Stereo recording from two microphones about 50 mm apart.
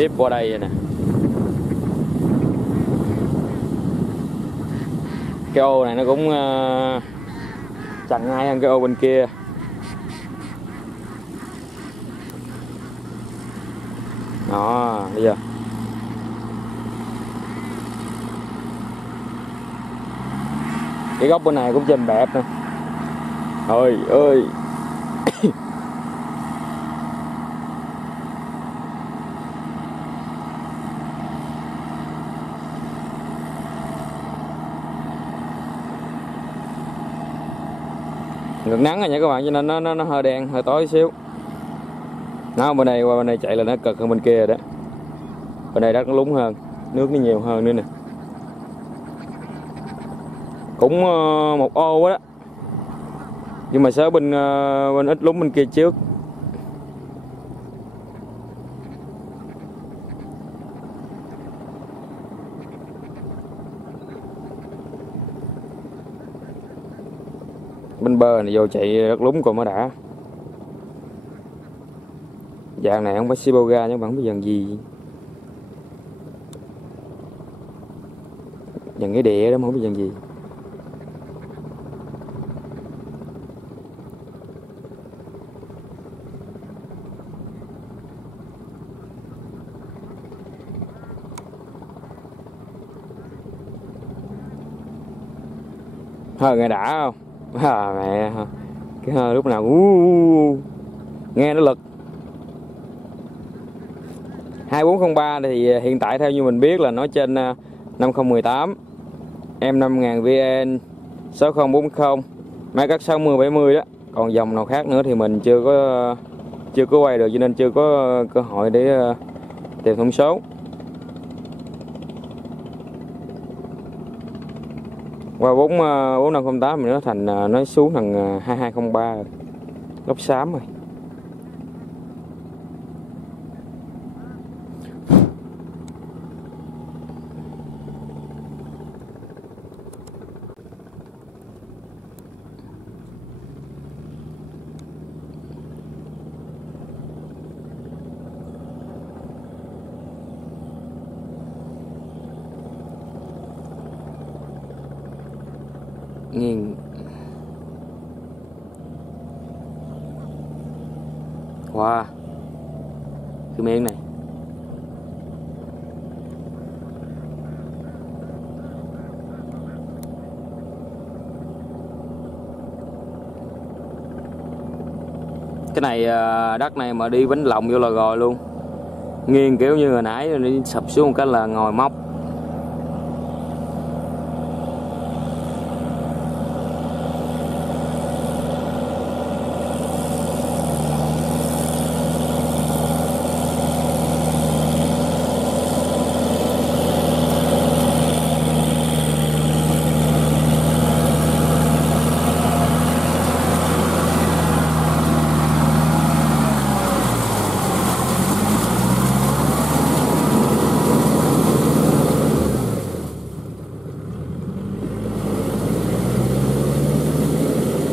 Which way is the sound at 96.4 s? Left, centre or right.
Centre.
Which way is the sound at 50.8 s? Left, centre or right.
Centre.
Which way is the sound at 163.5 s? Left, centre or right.
Centre.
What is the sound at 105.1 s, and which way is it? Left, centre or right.
Speech, centre.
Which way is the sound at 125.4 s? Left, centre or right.
Centre.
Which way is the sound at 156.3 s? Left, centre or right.
Centre.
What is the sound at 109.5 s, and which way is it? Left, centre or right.
Speech, centre.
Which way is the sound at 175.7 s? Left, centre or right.
Centre.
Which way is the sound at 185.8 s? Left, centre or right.
Centre.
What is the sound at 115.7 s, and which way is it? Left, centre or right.
Speech, centre.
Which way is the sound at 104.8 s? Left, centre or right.
Centre.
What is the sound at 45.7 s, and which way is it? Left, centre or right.
Speech, centre.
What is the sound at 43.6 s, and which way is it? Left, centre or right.
Speech, centre.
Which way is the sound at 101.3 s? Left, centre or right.
Centre.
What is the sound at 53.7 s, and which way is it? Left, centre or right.
Speech, centre.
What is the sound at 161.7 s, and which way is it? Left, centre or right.
Vehicle, centre.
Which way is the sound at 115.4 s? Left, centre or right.
Left.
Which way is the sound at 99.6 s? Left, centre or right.
Centre.